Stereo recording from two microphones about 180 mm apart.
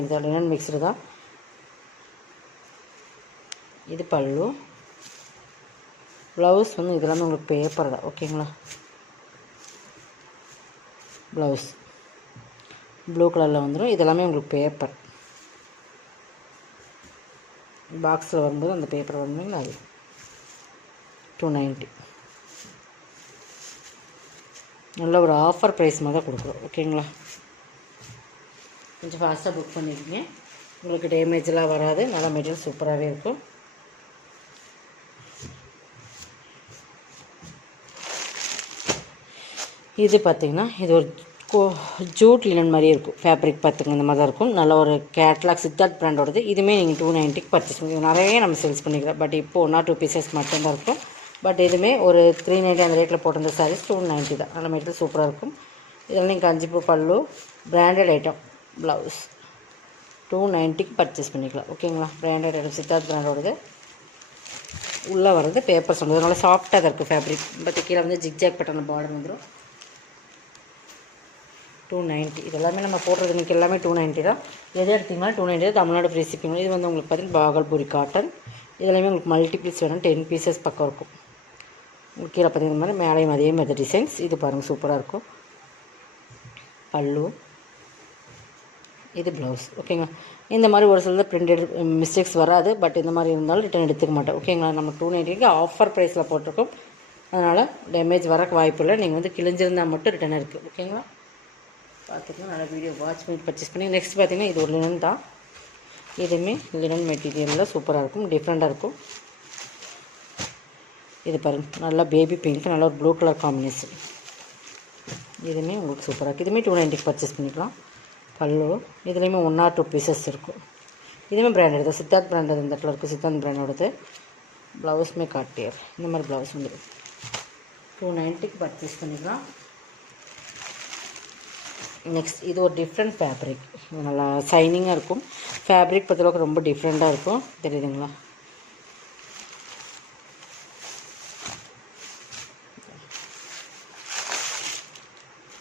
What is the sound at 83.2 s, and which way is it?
A woman's voice, 45° left (ahead or behind).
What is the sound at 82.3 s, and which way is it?
A woman's voice, 40° left (ahead or behind).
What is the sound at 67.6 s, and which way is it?
Speech, 60° left (ahead or behind).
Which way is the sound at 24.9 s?
45° left (ahead or behind).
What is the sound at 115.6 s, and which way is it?
Speech, 40° left (ahead or behind).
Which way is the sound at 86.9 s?
45° left (ahead or behind).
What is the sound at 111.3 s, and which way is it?
Speech, 40° left (ahead or behind).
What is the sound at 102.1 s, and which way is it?
A woman's voice, 50° left (ahead or behind).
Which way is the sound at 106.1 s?
40° left (ahead or behind).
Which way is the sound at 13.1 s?
35° left (ahead or behind).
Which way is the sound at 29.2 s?
80° left.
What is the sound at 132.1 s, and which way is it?
Speech, 45° left (ahead or behind).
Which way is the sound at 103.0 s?
65° left (ahead or behind).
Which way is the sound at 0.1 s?
35° left (ahead or behind).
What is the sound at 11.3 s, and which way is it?
Speech, 40° left (ahead or behind).